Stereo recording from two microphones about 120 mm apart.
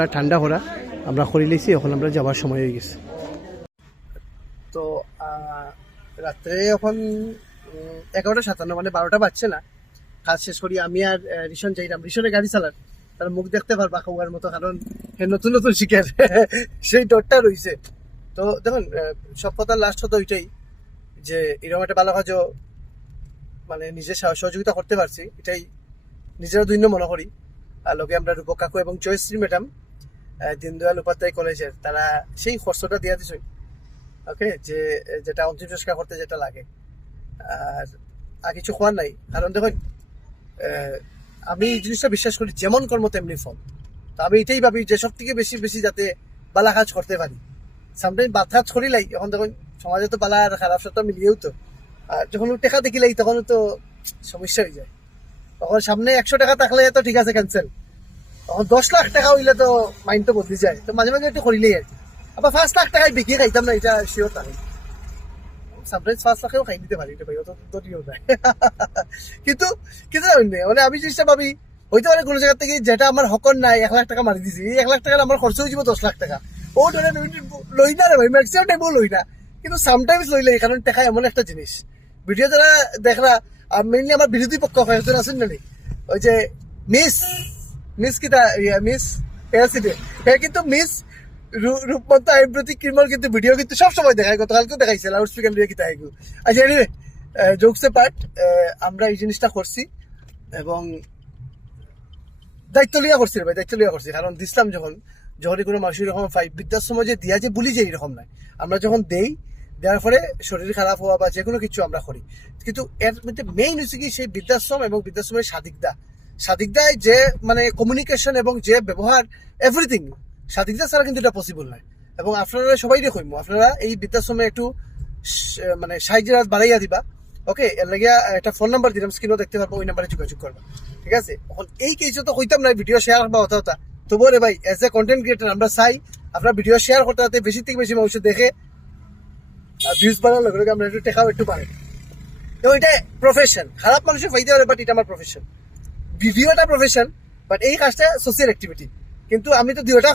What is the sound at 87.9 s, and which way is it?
Speech, 15° left (ahead or behind).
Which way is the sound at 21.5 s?
25° left (ahead or behind).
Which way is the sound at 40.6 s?
20° left (ahead or behind).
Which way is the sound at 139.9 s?
15° left (ahead or behind).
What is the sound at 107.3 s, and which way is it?
Speech, 25° left (ahead or behind).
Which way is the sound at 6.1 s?
Centre (ahead or behind).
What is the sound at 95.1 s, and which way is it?
Speech, 20° left (ahead or behind).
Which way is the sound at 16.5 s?
25° left (ahead or behind).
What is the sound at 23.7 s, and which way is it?
Speech, 20° left (ahead or behind).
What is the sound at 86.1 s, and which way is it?
Speech, 25° left (ahead or behind).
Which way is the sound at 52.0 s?
10° left (ahead or behind).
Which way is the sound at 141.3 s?
Centre (ahead or behind).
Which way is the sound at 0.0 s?
15° left (ahead or behind).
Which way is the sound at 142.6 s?
25° left (ahead or behind).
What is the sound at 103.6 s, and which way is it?
Speech, 15° left (ahead or behind).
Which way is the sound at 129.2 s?
20° left (ahead or behind).